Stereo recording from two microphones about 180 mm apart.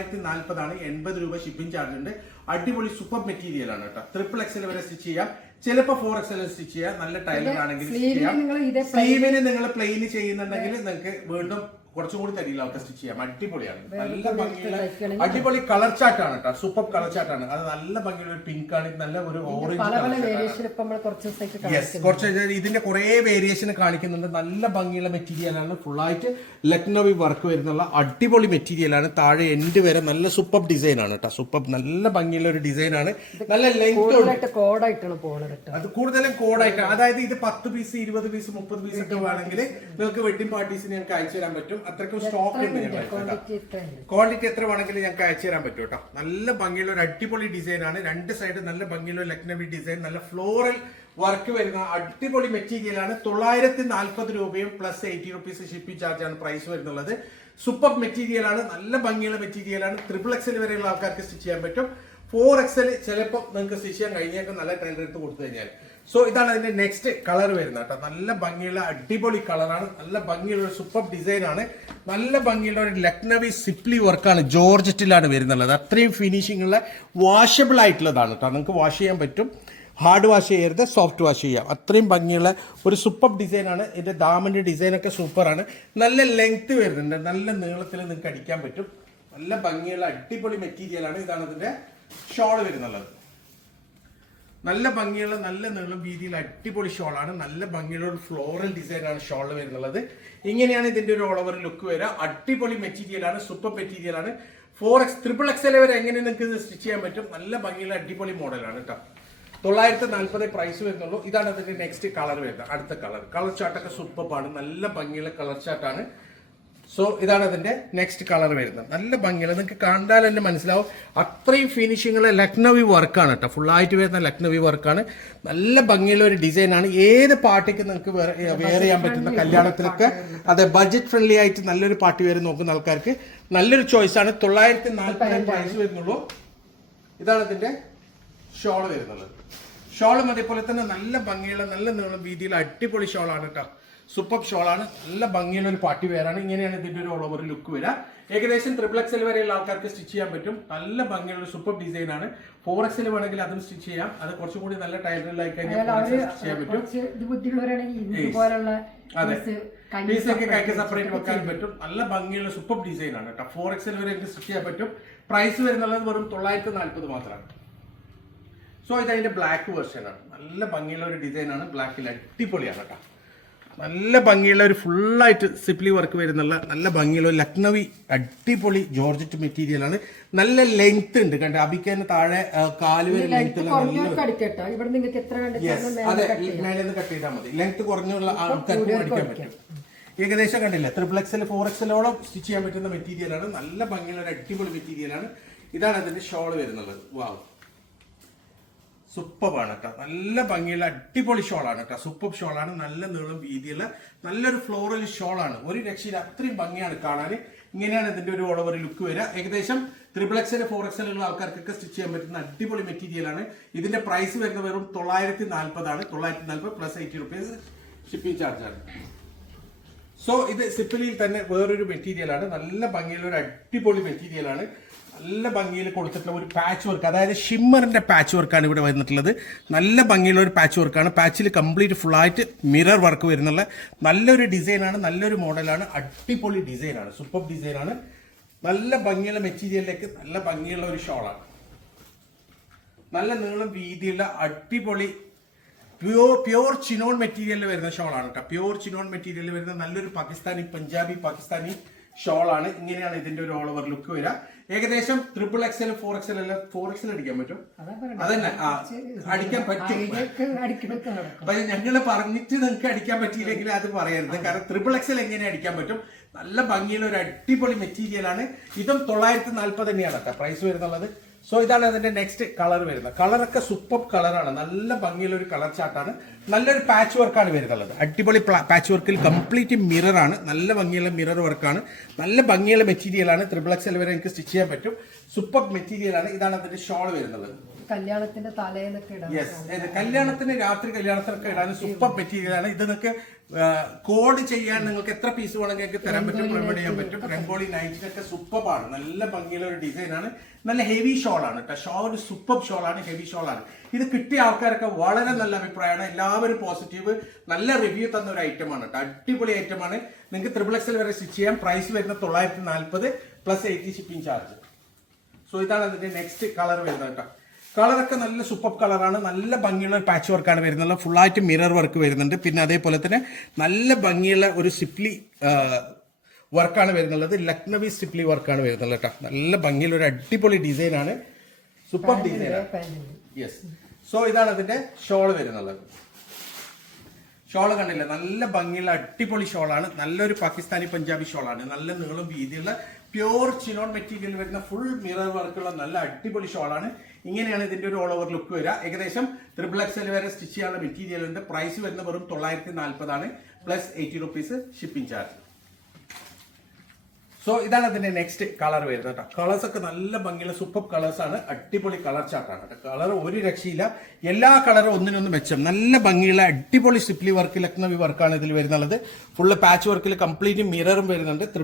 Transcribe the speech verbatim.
നാൽപ്പതാണ്, എൺപത് രൂപ shipping charge ഉണ്ട്. അടിപൊളി സൂപ്പർ മെറ്റീരിയൽ ആണ് കേട്ടോ. ട്രിപ്പിൾ എക്സൽ വരെ സ്റ്റിച്ച് ചെയ്യാം, ചിലപ്പോൾ ഫോർ എക്സൽ സ്റ്റിച്ച് ചെയ്യാം. നല്ല ടൈലർ ആണെങ്കിൽ സ്ലീവിന് നിങ്ങൾ പ്ലെയിൻ ചെയ്യുന്നുണ്ടെങ്കിൽ നിങ്ങൾക്ക് വീണ്ടും കുറച്ചും കൂടി തടിയിലാവട്ടെ സ്റ്റിച്ച് ചെയ്യാം. അടിപൊളിയാണ്, നല്ല ഭംഗിയുള്ള അടിപൊളി കളർ ചാർട്ടാണ് കേട്ടോ. Super colour ചാർട്ടാണ്. അത് നല്ല ഭംഗിയുള്ള ഒരു പിങ്ക് ആണ്, നല്ല ഒരു ഓറഞ്ച്. യെസ്, കുറച്ച് ഇതിന്റെ കുറെ വേരിയേഷൻ കാണിക്കുന്നുണ്ട്. നല്ല ഭംഗിയുള്ള മെറ്റീരിയൽ ആണ്. ഫുള്ളായിട്ട് ലക്നൗവി വർക്ക് വരുന്നുള്ള അടിപൊളി മെറ്റീരിയൽ ആണ്. താഴെ എൻഡ് വരെ നല്ല സൂപ്പർ ഡിസൈൻ ആണ് കേട്ടോ. സൂപ്പർ നല്ല ഭംഗിയുള്ള ഒരു ഡിസൈൻ ആണ്. നല്ല ലെങ്ത് കോഡായിട്ടാണ് പോകുന്നത്. അത് കൂടുതലും കോഡായിട്ട്, അതായത് ഇത് പത്ത് പീസ് ഇരുപത് പീസ് മുപ്പത് പീസ് ഒക്കെ വേണമെങ്കിൽ നിങ്ങൾക്ക് വെഡിങ് പാർട്ടീസിന് ഞങ്ങൾക്ക് അയച്ചു തരാൻ പറ്റും. അത്രയ്ക്കും സ്റ്റോക്ക് ഉണ്ട്. ഞങ്ങൾ ക്വാണ്ടിറ്റി എത്ര വേണമെങ്കിലും ഞങ്ങൾക്ക് അയച്ചു തരാൻ പറ്റും കേട്ടോ. നല്ല ഭംഗിയുള്ള ഒരു അടിപൊളി ഡിസൈൻ ആണ്. രണ്ട് സൈഡ് നല്ല ഭംഗിയുള്ള ലക്നവി ഡിസൈൻ, നല്ല ഫ്ലോറൽ വർക്ക് വരുന്ന അടിപൊളി മെറ്റീരിയൽ ആണ്. തൊള്ളായിരത്തി നാൽപ്പത് രൂപയും plus eighty rupees shipping charge ആണ് പ്രൈസ് വരുന്നുള്ളത്. സൂപ്പർ മെറ്റീരിയൽ ആണ്, നല്ല ഭംഗിയുള്ള മെറ്റീരിയൽ ആണ്. ട്രിപ്പിൾ എക്സൽ വരെയുള്ള ആൾക്കാർക്ക് സ്റ്റിച്ച് ചെയ്യാൻ പറ്റും. ഫോർ എക്സൽ ചിലപ്പോൾ നിങ്ങൾക്ക് സ്റ്റിച്ച് ചെയ്യാൻ കഴിഞ്ഞേക്കും നല്ല ടൈലർ എടുത്ത് കൊടുത്തു കഴിഞ്ഞാൽ. സോ ഇതാണ് അതിന്റെ നെക്സ്റ്റ് കളർ വരുന്നത് കേട്ടോ. നല്ല ഭംഗിയുള്ള അടിപൊളി കളറാണ്. നല്ല ഭംഗിയുള്ള ഒരു സൂപ്പർ ഡിസൈൻ ആണ്. നല്ല ഭംഗിയുള്ള ഒരു ലക്നവി സിപ്ലി വർക്കാണ്. ജോർജറ്റിലാണ് വരുന്നുള്ളത്. അത്രയും ഫിനിഷിംഗ് ഉള്ള വാഷബിൾ ആയിട്ടുള്ളതാണ് കേട്ടോ. നിങ്ങൾക്ക് വാഷ് ചെയ്യാൻ പറ്റും. ഹാർഡ് വാഷ് ചെയ്യരുത്, സോഫ്റ്റ് വാഷ് ചെയ്യാം. അത്രയും ഭംഗിയുള്ള ഒരു സൂപ്പർ ഡിസൈനാണ്. ഇതിന്റെ ദാമിന്റെ ഡിസൈനൊക്കെ സൂപ്പറാണ്. നല്ല ലെങ്ത് വരുന്നുണ്ട്. നല്ല നീളത്തിൽ നിങ്ങൾക്ക് അടിക്കാൻ പറ്റും. നല്ല ഭംഗിയുള്ള അടിപൊളി മെറ്റീരിയൽ ആണ്. ഇതാണ് ഇതിന്റെ ഷോൾ വരുന്നുള്ളത്. നല്ല ഭംഗിയുള്ള നല്ല നീളം വീതിയിൽ അടിപൊളി ഷോളാണ്. നല്ല ഭംഗിയുള്ള ഒരു ഫ്ലോറൽ ഡിസൈനാണ് ഷോളിൽ വരുന്നുള്ളത്. ഇങ്ങനെയാണ് ഇതിന്റെ ഒരു ഓൾ ഓവർ ലുക്ക് വരിക. അടിപൊളി മെറ്റീരിയൽ ആണ്, സൂപ്പർ മെറ്റീരിയൽ ആണ്. ഫോർ എക്സ് ട്രിപ്പിൾ എക്സൽ വരെ എങ്ങനെ നിങ്ങൾക്ക് ഇത് സ്റ്റിച്ച് ചെയ്യാൻ പറ്റും. നല്ല ഭംഗിയുള്ള അടിപൊളി മോഡലാണ് കേട്ടോ. തൊള്ളായിരത്തി നാൽപ്പത് പ്രൈസ് വരുന്നുള്ളൂ. ഇതാണ് അതിന്റെ നെക്സ്റ്റ് കളർ വരുന്നത്. അടുത്ത കളർ കളർ ചാർട്ടൊക്കെ സൂപ്പറാണ്. നല്ല ഭംഗിയുള്ള കളർ ചാർട്ടാണ്. സോ ഇതാണ് അതിന്റെ നെക്സ്റ്റ് കളർ വരുന്നത്. നല്ല ഭംഗിയുള്ള, നിങ്ങൾക്ക് കണ്ടാൽ തന്നെ മനസ്സിലാവും അത്രയും ഫിനിഷിങ്ങുള്ള ലക്നവി വർക്കാണ് കേട്ടോ. ഫുള്ളായിട്ട് വരുന്ന ലക്നവി വർക്കാണ്. നല്ല ഭംഗിയുള്ള ഒരു ഡിസൈനാണ്. ഏത് പാർട്ടിക്ക് നിങ്ങൾക്ക് വെയർ ചെയ്യാൻ പറ്റുന്ന കല്യാണത്തിലൊക്കെ, അതെ ബഡ്ജറ്റ് ഫ്രണ്ട്ലി ആയിട്ട് നല്ലൊരു പാർട്ടി വെയർ നോക്കുന്ന ആൾക്കാർക്ക് നല്ലൊരു ചോയ്സ് ആണ്. തൊള്ളായിരത്തി നാൽപ്പത് പ്രൈസ് വരുന്നുള്ളൂ. ഇതാണ് ഇതിന്റെ ഷോൾ വരുന്നത്. ഷോളും അതേപോലെ തന്നെ നല്ല ഭംഗിയുള്ള നല്ല നീളം വീതിയിൽ അടിപൊളി ഷോളാണ് കേട്ടോ. സൂപ്പർ ഷോളാണ്. നല്ല ഭംഗിയുള്ള ഒരു പാർട്ടി വെയറാണ്. ഇങ്ങനെയാണ് ഇതിന്റെ ഒരു ഓൾ ഓവർ ലുക്ക് വരിക. ഏകദേശം ട്രിപ്പിൾ എക്സൽ വരെയുള്ള ആൾക്കാർക്ക് സ്റ്റിച്ച് ചെയ്യാൻ പറ്റും. നല്ല ഭംഗിയുള്ള സൂപ്പർ ഡിസൈൻ ആണ്. ഫോർ എക്സൽ വേണമെങ്കിൽ അതും സ്റ്റിച്ച് ചെയ്യാം. അത് കുറച്ചും കൂടി നല്ല ടൈലറിലായി കഴിഞ്ഞാൽ സ്റ്റിച്ച് ചെയ്യാൻ പറ്റും. അതെ, പീസൊക്കെ കൈക്ക് സെപ്പറേറ്റ് വെക്കാൻ പറ്റും. നല്ല ഭംഗിയുള്ള സൂപ്പർ ഡിസൈൻ ആണ് കേട്ടോ. ഫോർ എക്സൽ വരെ സ്റ്റിച്ച് ചെയ്യാൻ പറ്റും. പ്രൈസ് വരുന്നുള്ളത് വെറും തൊള്ളായിരത്തി നാൽപ്പത് മാത്രമാണ്. സോ ഇത് അതിന്റെ ബ്ലാക്ക് വെർഷൻ ആണ്. നല്ല ഭംഗിയുള്ള ഒരു ഡിസൈൻ ആണ്. ബ്ലാക്കിൽ അടിപൊളിയാണ് കേട്ടോ. നല്ല ഭംഗിയുള്ള ഒരു ഫുള്ളായിട്ട് സിപ്ലി വർക്ക് വരുന്നുള്ള നല്ല ഭംഗിയുള്ള ലക്നവി അടിപൊളി ജോർജറ്റ് മെറ്റീരിയൽ ആണ്. നല്ല ലെങ്ത് ഉണ്ട് കണ്ടേ. അബിക്കാൻ താഴെ കാല് വരെ ലെങ്ത് അതെ മേലെ കട്ട് ചെയ്താൽ മതി. ലെങ്ത് കുറഞ്ഞുള്ള ആൾക്കാർക്ക് അടിക്കാൻ പറ്റും. ഏകദേശം കണ്ടില്ല, ട്രിപ്പിൾ എക്സൽ ഫോർ എക്സലോളം സ്റ്റിച്ച് ചെയ്യാൻ പറ്റുന്ന മെറ്റീരിയൽ ആണ്. നല്ല ഭംഗിയുള്ള ഒരു അടിപൊളി മെറ്റീരിയൽ ആണ്. ഇതാണ് അതിന്റെ ഷോൾ വരുന്നത്. വാവ്, സൂപ്പറാണ് കേട്ടോ, നല്ല ഭംഗിയുള്ള അടിപൊളി ഷോളാണ് കേട്ടോ, സൂപ്പർ ഷോളാണ്, നല്ല നീളം വീതിയുള്ള നല്ലൊരു ഫ്ലോറൽ ഷോളാണ്, ഒരു രക്ഷയിൽ അത്രയും ഭംഗിയാണ് കാണാൻ. ഇങ്ങനെയാണ് ഇതിന്റെ ഒരു ഓൾ ഓവർ ലുക്ക് വരിക. ഏകദേശം ത്രിബിൾ എക്സൽ ഫോർ എക്സൽ ഉള്ള ആൾക്കാർക്കൊക്കെ സ്റ്റിച്ച് ചെയ്യാൻ പറ്റുന്ന അടിപൊളി മെറ്റീരിയലാണ്. ഇതിന്റെ പ്രൈസ് വരുന്ന വെറും തൊള്ളായിരത്തി നാൽപ്പതാണ്, തൊള്ളായിരത്തി നാൽപ്പത് plus eighty rupees shipping ചാർജാണ്. So ഇത് സിപ്പിലിയിൽ തന്നെ വേറൊരു മെറ്റീരിയലാണ്, നല്ല ഭംഗിയുള്ള ഒരു അടിപൊളി മെറ്റീരിയലാണ്, നല്ല ഭംഗിയിൽ കൊടുത്തിട്ടുള്ള ഒരു പാച്ച് വർക്ക്, അതായത് ഷിമ്മറിന്റെ പാച്ച് വർക്കാണ് ഇവിടെ വന്നിട്ടുള്ളത്. നല്ല ഭംഗിയുള്ള ഒരു പാച്ച് വർക്കാണ്, പാച്ചിൽ കംപ്ലീറ്റ് ഫുള്ളായിട്ട് മിറർ വർക്ക് വരുന്നുള്ള നല്ലൊരു ഡിസൈനാണ്, നല്ലൊരു മോഡലാണ്, അടിപൊളി ഡിസൈനാണ്, സൂപ്പർ ഡിസൈനാണ്. നല്ല ഭംഗിയുള്ള മെറ്റീരിയലിലേക്ക് നല്ല ഭംഗിയുള്ള ഒരു ഷോളാണ്, നല്ല നീളം വീതിയുള്ള അടിപൊളി പ്യൂർ പ്യൂർ ചിനോൺ മെറ്റീരിയലിൽ വരുന്ന ഷോളാണ് കേട്ടോ. പ്യൂർ ചിനോൺ മെറ്റീരിയലിൽ വരുന്ന നല്ലൊരു പാകിസ്ഥാനി പഞ്ചാബി പാകിസ്ഥാനി ഷോളാണ്. ഇങ്ങനെയാണ് ഇതിന്റെ ഒരു ഓൾ ഓവർ ലുക്ക് വരിക. ഏകദേശം ട്രിപ്പിൾ എക്സൽ ഫോർ എക്സൽ അല്ല ഫോർ എക്സൽ അടിക്കാൻ പറ്റും, അതന്നെ ആ അടിക്കാൻ പറ്റും. പക്ഷെ ഞങ്ങള് പറഞ്ഞിട്ട് നിങ്ങൾക്ക് അടിക്കാൻ പറ്റിയില്ലെങ്കിൽ അത് പറയരുത്, കാരണം ട്രിപ്പിൾ എക്സൽ എങ്ങനെ അടിക്കാൻ പറ്റും. നല്ല ഭംഗിയുള്ള ഒരു അടിപൊളി മെറ്റീരിയലാണ്. ഇതും തൊള്ളായിരത്തി നാൽപ്പത് തന്നെയാണ് കേട്ടോ പ്രൈസ് വരുന്നുള്ളത്. സോ ഇതാണ് അതിന്റെ നെക്സ്റ്റ് കളർ വരുന്നത്. കളറൊക്കെ സൂപ്പർ കളറാണ്, നല്ല ഭംഗിയുള്ള ഒരു കളർ ചാർട്ടാണ്, നല്ലൊരു പാച്ച് വർക്കാണ് വരുന്നുള്ളത്. അടിപൊളി പാച്ച് വർക്കിൽ കംപ്ലീറ്റ് മിററാണ്, നല്ല ഭംഗിയുള്ള മിറർ വർക്കാണ്, നല്ല ഭംഗിയുള്ള മെറ്റീരിയലാണ്. ത്രിബിൾ എക്സൽ വരെ എനിക്ക് സ്റ്റിച്ച് ചെയ്യാൻ പറ്റും, സൂപ്പർ മെറ്റീരിയലാണ്. ഇതാണ് അതിന്റെ ഷോൾ വരുന്നത്. കല്യാണത്തിന്റെ തലേന്നൊക്കെ യെസ് കല്യാണത്തിന് രാത്രി കല്യാണത്തിനൊക്കെ ഇടാൻ സൂപ്പർ മെറ്റീരിയലാണ്. ഇത് നിങ്ങൾക്ക് കോഡ് ചെയ്യാൻ നിങ്ങൾക്ക് എത്ര പീസ് വേണമെങ്കിൽ തരാൻ പറ്റും, പ്രൊവൈഡ് ചെയ്യാൻ പറ്റും. രംഗോളി നൈറ്റിനൊക്കെ സൂപ്പറാണ്, നല്ല ഭംഗിയുള്ള ഒരു ഡിസൈനാണ്, നല്ല ഹെവി ഷോളാണ് കേട്ടോ. ഷോൾ സൂപ്പർ ഷോളാണ്, ഹെവി ഷോളാണ്. ഇത് കിട്ടിയ ആൾക്കാരൊക്കെ വളരെ നല്ല അഭിപ്രായമാണ്, എല്ലാവരും പോസിറ്റീവ് നല്ല റിവ്യൂ തന്ന ഒരു ഐറ്റമാണ് കേട്ടോ, അടിപൊളി ഐറ്റമാണ്. നിങ്ങൾക്ക് ത്രിബിൾ എക്സൽ വരെ സ്റ്റിച്ച് ചെയ്യാം. പ്രൈസ് വരുന്ന തൊള്ളായിരത്തി നാൽപ്പത് plus eighty shipping charge. So ഇതാണ് അതിന്റെ നെക്സ്റ്റ് കളർ വരുന്നത് കേട്ടോ. കളറൊക്കെ നല്ല സൂപ്പർ കളറാണ്, നല്ല ഭംഗിയുള്ള ഒരു പാച്ച് വർക്കാണ് വരുന്നത്, ഫുള്ളായിട്ട് മിറർ വർക്ക് വരുന്നുണ്ട്. പിന്നെ അതേപോലെ തന്നെ നല്ല ഭംഗിയുള്ള ഒരു സിപ്ലി വർക്കാണ് വരുന്നുള്ളത്, ലക്നവി സിപ്ലി വർക്കാണ് വരുന്നത് കേട്ടോ. നല്ല ഭംഗിയുള്ള ഒരു അടിപൊളി ഡിസൈനാണ്, സൂപ്പർ ഡിസൈനാണ്. യെസ് സോ ഇതാണ് അതിന്റെ ഷോൾ വരുന്നത്. ഷോള് കണ്ടില്ല, നല്ല ഭംഗിയുള്ള അടിപൊളി ഷോളാണ്, നല്ലൊരു പാകിസ്ഥാനി പഞ്ചാബി ഷോളാണ്, നല്ല നീളം വീതിയുള്ള പ്യൂർ ചിനോൺ മെറ്റീരിയൽ വരുന്ന ഫുൾ മിറർ വർക്കുള്ള നല്ല അടിപൊളി ഷോളാണ്. ഇങ്ങനെയാണ് ഇതിന്റെ ഒരു ഓൾ ഓവർ ലുക്ക് വരിക. ഏകദേശം ത്രിബിൾ എക്സൽ വരെ സ്റ്റിച്ച് ചെയ്യാനുള്ള മെറ്റീരിയൽ ഉണ്ട്. പ്രൈസ് വരുന്ന വെറും തൊള്ളായിരത്തി നാൽപ്പതാണ് plus eighty rupees shipping charge. So ഇതാണ് അതിന്റെ നെക്സ്റ്റ് കളർ വരുന്നത് കേട്ടോ. കളേഴ്സ് ഒക്കെ നല്ല ഭംഗിയുള്ള സൂപ്പർ കളേഴ്സ് ആണ്, അടിപൊളി കളർ ചാർട്ടാണ് കേട്ടോ. കളർ ഒരു രക്ഷയില്ല, എല്ലാ കളറും ഒന്നിനൊന്നും മെച്ചം. നല്ല ഭംഗിയുള്ള അടിപൊളി സിപ്ലി വർക്ക് ലക്നവി വർക്കാണ് ഇതിൽ വരുന്നത്. ഫുള്ള് പാച്ച് വർക്കിൽ കംപ്ലീറ്റ് മിററും വരുന്നുണ്ട്.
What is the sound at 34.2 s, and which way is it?
Speech, 10° left (ahead or behind).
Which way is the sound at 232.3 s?
70° left (ahead or behind).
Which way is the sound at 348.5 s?
10° left (ahead or behind).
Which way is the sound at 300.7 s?
5° left (ahead or behind).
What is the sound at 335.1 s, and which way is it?
Speech, 25° left (ahead or behind).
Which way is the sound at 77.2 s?
40° left (ahead or behind).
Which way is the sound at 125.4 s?
55° left (ahead or behind).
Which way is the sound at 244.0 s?
50° left (ahead or behind).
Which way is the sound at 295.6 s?
55° left (ahead or behind).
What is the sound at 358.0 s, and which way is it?
Speech, 5° left (ahead or behind).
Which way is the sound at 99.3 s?
35° left (ahead or behind).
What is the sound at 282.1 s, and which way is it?
Speech, 60° left (ahead or behind).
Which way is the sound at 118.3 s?
65° left (ahead or behind).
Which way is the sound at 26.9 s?
30° left (ahead or behind).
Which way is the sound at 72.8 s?
65° left (ahead or behind).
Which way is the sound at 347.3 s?
5° left (ahead or behind).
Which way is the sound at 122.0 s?
65° left (ahead or behind).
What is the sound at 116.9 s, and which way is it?
Speech, 30° left (ahead or behind).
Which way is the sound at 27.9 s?
60° left (ahead or behind).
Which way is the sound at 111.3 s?
20° left (ahead or behind).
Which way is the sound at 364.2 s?
55° left (ahead or behind).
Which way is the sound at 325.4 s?
60° left (ahead or behind).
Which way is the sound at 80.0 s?
45° left (ahead or behind).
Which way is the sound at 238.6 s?
55° left (ahead or behind).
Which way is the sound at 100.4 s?
Centre (ahead or behind).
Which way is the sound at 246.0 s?
65° left (ahead or behind).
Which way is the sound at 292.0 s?
55° left (ahead or behind).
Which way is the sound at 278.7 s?
70° left (ahead or behind).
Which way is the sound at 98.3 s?
60° left (ahead or behind).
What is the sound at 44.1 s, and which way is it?
Speech, 50° left (ahead or behind).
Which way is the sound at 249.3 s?
90° left.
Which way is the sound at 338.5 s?
50° left (ahead or behind).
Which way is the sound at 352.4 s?
10° left (ahead or behind).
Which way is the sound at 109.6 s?
15° left (ahead or behind).